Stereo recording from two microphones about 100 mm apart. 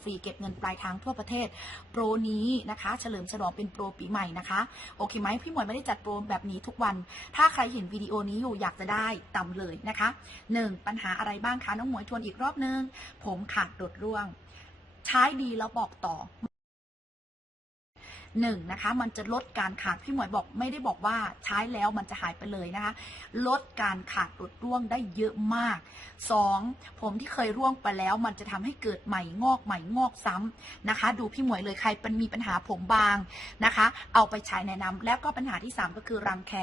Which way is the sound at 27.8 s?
15° left (ahead or behind).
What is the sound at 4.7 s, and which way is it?
Speech, 15° left (ahead or behind).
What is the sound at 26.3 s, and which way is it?
Speech, 15° left (ahead or behind).